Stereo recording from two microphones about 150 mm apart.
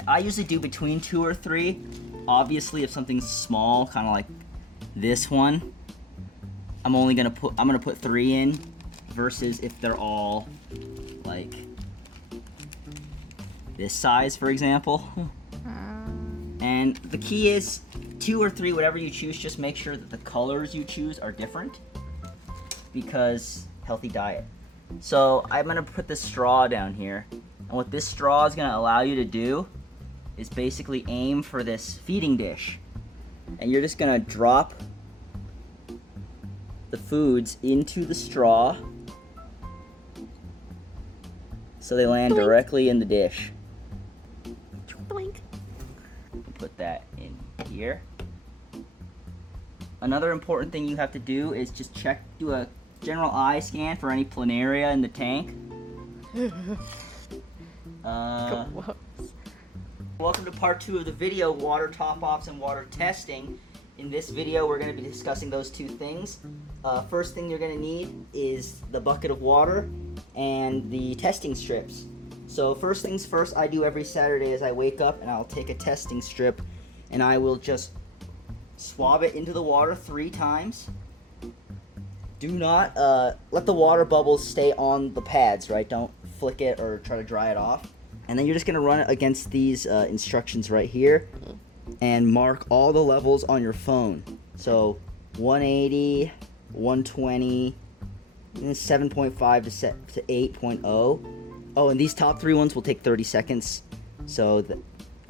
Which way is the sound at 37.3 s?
20° left (ahead or behind).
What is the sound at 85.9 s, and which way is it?
Speech, 45° left (ahead or behind).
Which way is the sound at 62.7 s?
30° left (ahead or behind).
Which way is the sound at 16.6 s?
65° left (ahead or behind).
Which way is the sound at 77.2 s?
90° left.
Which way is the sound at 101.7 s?
90° left.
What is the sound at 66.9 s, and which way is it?
Speech, 30° left (ahead or behind).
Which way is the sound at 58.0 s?
20° left (ahead or behind).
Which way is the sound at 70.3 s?
45° left (ahead or behind).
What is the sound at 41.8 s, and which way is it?
Speech, 20° left (ahead or behind).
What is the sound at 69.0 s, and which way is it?
Speech, 65° left (ahead or behind).